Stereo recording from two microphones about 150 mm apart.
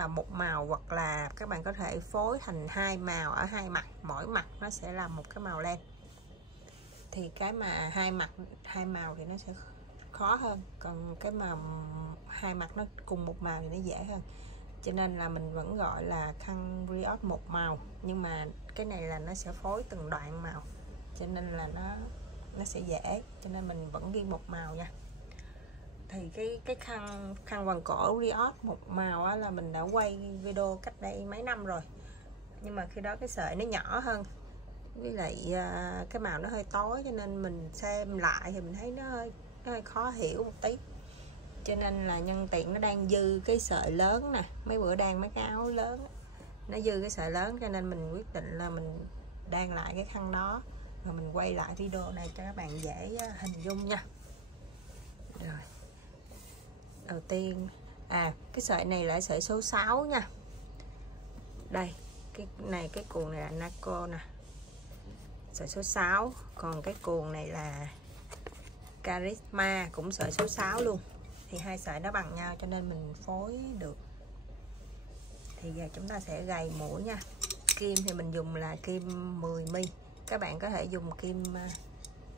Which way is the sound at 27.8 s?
35° right (ahead or behind).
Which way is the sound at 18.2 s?
35° right (ahead or behind).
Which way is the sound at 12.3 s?
40° right (ahead or behind).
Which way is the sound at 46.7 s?
20° right (ahead or behind).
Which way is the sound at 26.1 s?
5° right (ahead or behind).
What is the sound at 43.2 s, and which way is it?
Speech, 45° right (ahead or behind).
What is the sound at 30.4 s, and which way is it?
A woman's voice, 25° right (ahead or behind).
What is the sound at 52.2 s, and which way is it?
A woman's voice, 20° right (ahead or behind).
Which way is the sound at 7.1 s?
40° right (ahead or behind).